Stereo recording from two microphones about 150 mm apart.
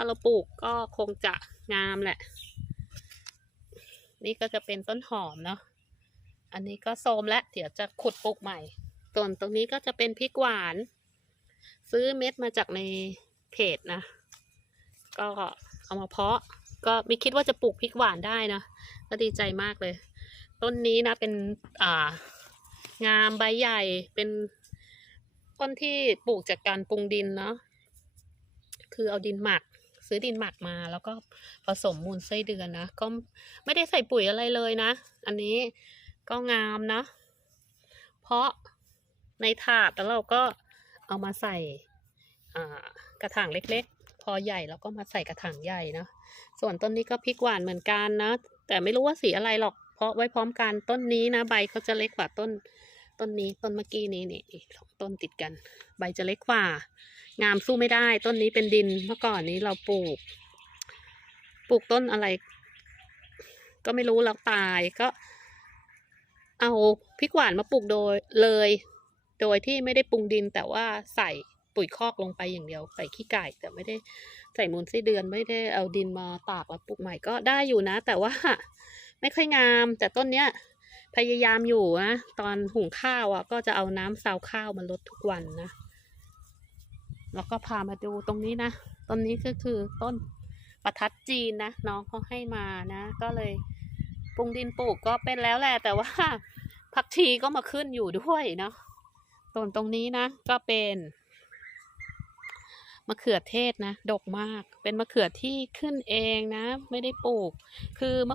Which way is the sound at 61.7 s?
Centre (ahead or behind).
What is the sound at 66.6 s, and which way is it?
Speech, 5° left (ahead or behind).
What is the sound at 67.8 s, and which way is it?
Speech, 10° right (ahead or behind).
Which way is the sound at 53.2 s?
15° right (ahead or behind).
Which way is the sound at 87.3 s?
Centre (ahead or behind).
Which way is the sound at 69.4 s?
10° left (ahead or behind).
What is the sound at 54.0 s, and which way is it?
Speech, centre (ahead or behind).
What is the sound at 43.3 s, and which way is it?
Speech, centre (ahead or behind).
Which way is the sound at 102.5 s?
Centre (ahead or behind).